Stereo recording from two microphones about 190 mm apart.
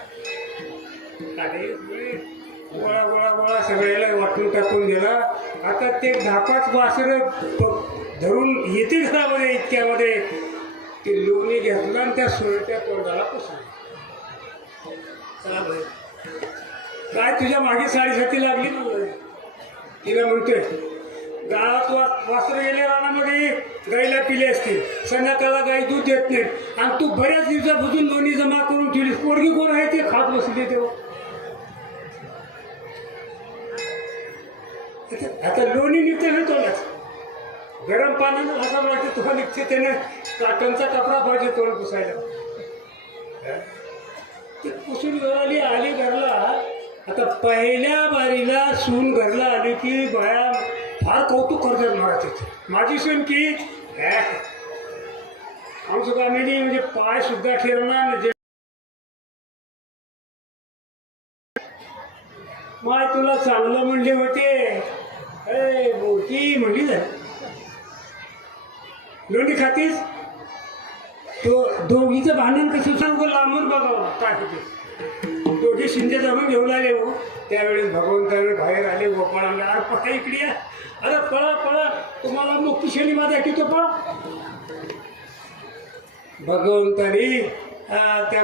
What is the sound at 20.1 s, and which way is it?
A man's voice, 60° right (ahead or behind).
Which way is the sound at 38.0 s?
55° right (ahead or behind).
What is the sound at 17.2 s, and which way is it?
A man's voice, 60° right (ahead or behind).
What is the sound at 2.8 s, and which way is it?
A man's voice, 55° right (ahead or behind).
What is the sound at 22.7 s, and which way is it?
A man's voice, 55° right (ahead or behind).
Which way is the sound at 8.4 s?
55° right (ahead or behind).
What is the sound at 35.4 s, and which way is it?
A man's voice, 60° right (ahead or behind).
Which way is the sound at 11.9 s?
55° right (ahead or behind).